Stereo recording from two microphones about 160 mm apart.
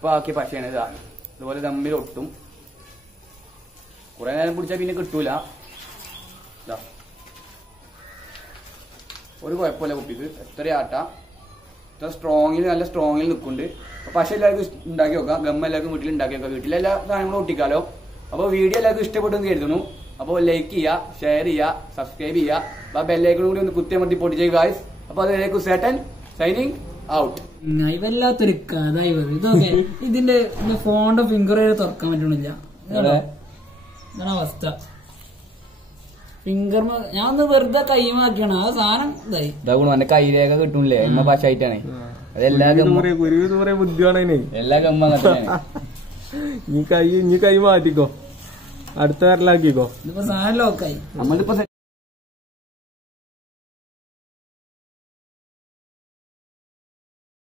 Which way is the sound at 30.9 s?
15° right (ahead or behind).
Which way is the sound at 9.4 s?
Centre (ahead or behind).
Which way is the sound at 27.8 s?
15° right (ahead or behind).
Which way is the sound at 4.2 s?
10° right (ahead or behind).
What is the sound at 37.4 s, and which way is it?
Speech, 40° right (ahead or behind).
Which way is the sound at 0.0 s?
10° right (ahead or behind).